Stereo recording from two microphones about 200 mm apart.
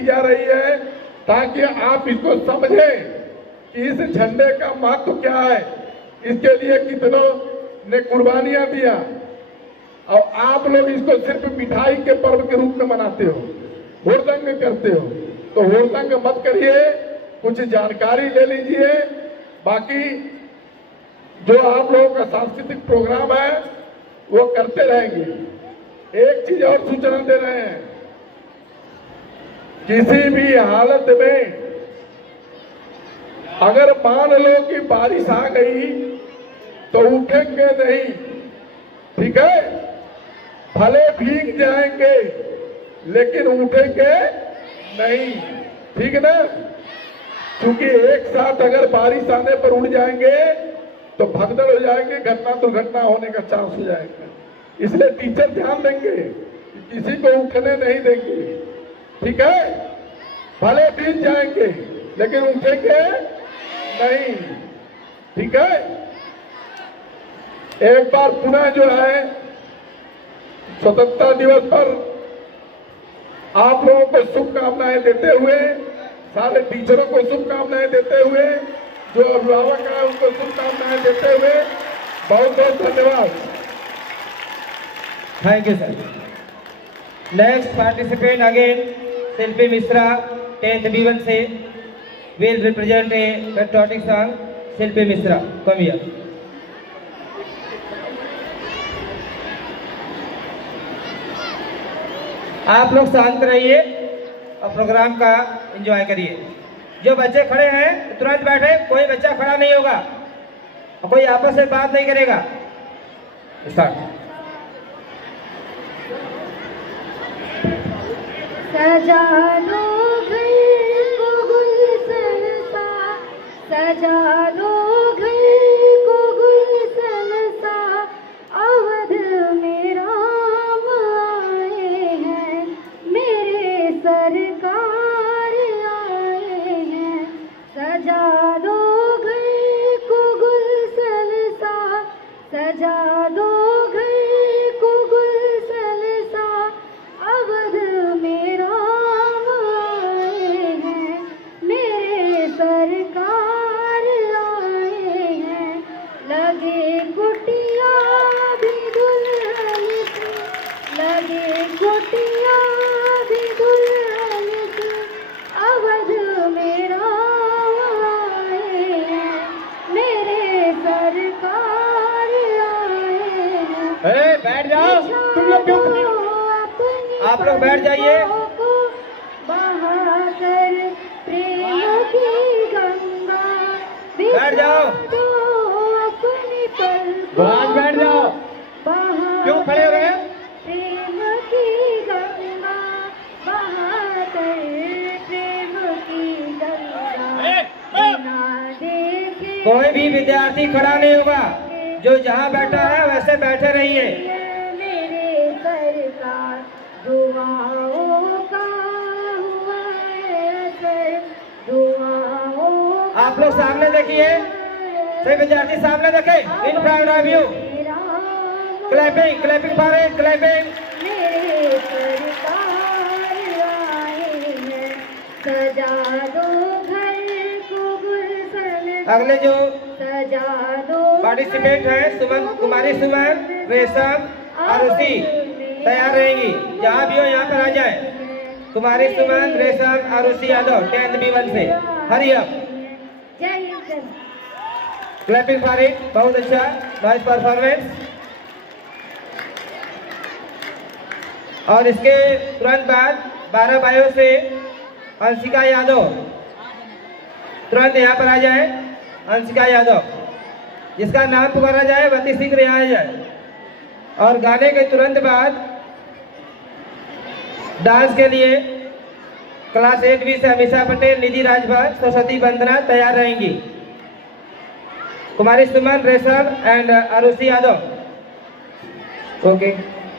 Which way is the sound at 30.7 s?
55° right (ahead or behind).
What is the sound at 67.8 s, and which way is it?
A man's voice, 60° right (ahead or behind).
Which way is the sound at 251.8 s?
60° right (ahead or behind).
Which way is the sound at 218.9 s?
60° right (ahead or behind).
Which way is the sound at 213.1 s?
60° right (ahead or behind).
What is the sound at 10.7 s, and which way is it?
A man's voice, 55° right (ahead or behind).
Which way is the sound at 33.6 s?
60° right (ahead or behind).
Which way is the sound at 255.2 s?
60° right (ahead or behind).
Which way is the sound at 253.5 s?
60° right (ahead or behind).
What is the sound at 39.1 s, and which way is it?
A man's voice, 60° right (ahead or behind).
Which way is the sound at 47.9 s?
60° right (ahead or behind).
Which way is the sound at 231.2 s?
60° right (ahead or behind).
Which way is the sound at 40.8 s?
60° right (ahead or behind).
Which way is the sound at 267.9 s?
55° right (ahead or behind).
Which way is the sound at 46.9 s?
50° left (ahead or behind).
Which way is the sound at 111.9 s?
55° right (ahead or behind).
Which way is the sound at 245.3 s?
60° right (ahead or behind).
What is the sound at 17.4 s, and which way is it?
A man's voice, 55° right (ahead or behind).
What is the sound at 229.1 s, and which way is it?
A woman's voice, 60° right (ahead or behind).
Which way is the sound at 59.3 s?
60° right (ahead or behind).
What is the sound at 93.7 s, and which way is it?
A man's voice, 55° right (ahead or behind).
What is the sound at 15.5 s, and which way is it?
A man's voice, 55° right (ahead or behind).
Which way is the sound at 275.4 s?
60° right (ahead or behind).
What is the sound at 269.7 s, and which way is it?
A man's voice, 55° right (ahead or behind).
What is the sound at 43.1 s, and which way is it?
A man's voice, 55° right (ahead or behind).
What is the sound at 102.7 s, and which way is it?
A man's voice, 60° right (ahead or behind).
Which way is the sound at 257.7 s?
55° right (ahead or behind).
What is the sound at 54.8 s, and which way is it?
A man's voice, 60° right (ahead or behind).